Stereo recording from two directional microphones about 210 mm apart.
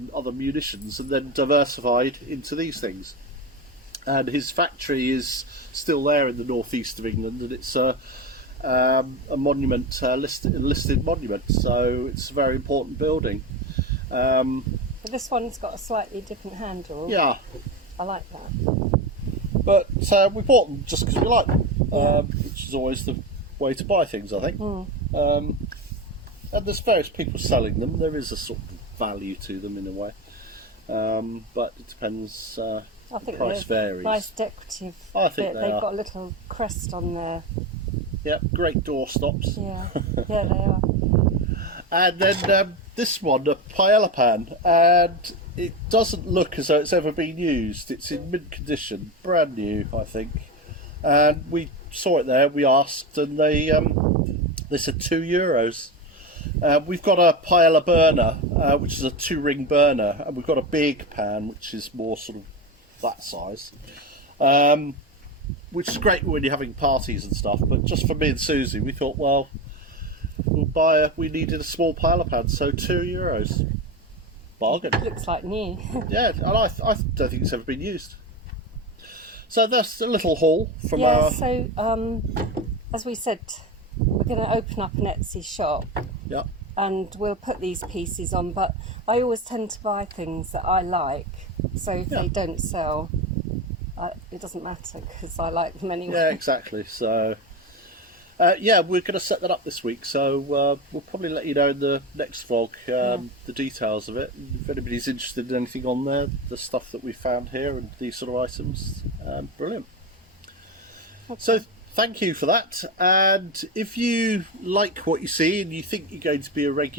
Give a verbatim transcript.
other munitions and then diversified into these things. And his factory is still there in the northeast of England, and it's a, um, a monument, uh, listed, listed monument, so it's a very important building. Um, this one's got a slightly different handle. Yeah. I like that. But uh, we bought them just because we like them, yeah. um, which is always the way to buy things, I think. Mm. Um, and there's various people selling them. There is a sort of value to them in a way, um, but it depends. Uh, I think the price varies. Nice decorative. I think they they've are. got a little crest on there. Yeah, great door stops. Yeah, yeah, they are. And then um, this one, a paella pan, and it doesn't look as though it's ever been used. It's in mint condition, brand new, I think. And we saw it there. We asked, and they um, they said two euros. Uh, we've got a paella burner, uh, which is a two-ring burner, and we've got a big pan, which is more sort of that size, um, which is great when you're having parties and stuff. But just for me and Susie, we thought, well, we'll buy a, we needed a small paella pan, so two euros. Bargain. Looks like new. Yeah, and I, I don't think it's ever been used. So that's a little haul from yeah, our... Yeah, so um, as we said, we're going to open up an Etsy shop. Yeah. And we'll put these pieces on, but I always tend to buy things that I like, so if yeah. they don't sell, uh, it doesn't matter because I like them anyway. Yeah, exactly. So, uh, yeah, we're going to set that up this week, so uh, we'll probably let you know in the next vlog um, yeah. the details of it. If anybody's interested in anything on there, the stuff that we found here and these sort of items, um, brilliant. Okay. So. Thank you for that, and if you like what you see and you think you're going to be a regular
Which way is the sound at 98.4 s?
40° right (ahead or behind).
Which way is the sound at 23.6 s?
40° right (ahead or behind).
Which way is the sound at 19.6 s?
40° right (ahead or behind).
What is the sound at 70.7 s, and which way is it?
Speech, 40° right (ahead or behind).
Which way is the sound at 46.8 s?
40° right (ahead or behind).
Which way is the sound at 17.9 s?
35° right (ahead or behind).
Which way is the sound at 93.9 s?
35° right (ahead or behind).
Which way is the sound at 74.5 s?
40° right (ahead or behind).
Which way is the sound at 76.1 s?
45° right (ahead or behind).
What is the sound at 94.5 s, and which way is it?
Speech, 35° right (ahead or behind).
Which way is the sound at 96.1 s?
40° right (ahead or behind).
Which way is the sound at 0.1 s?
45° right (ahead or behind).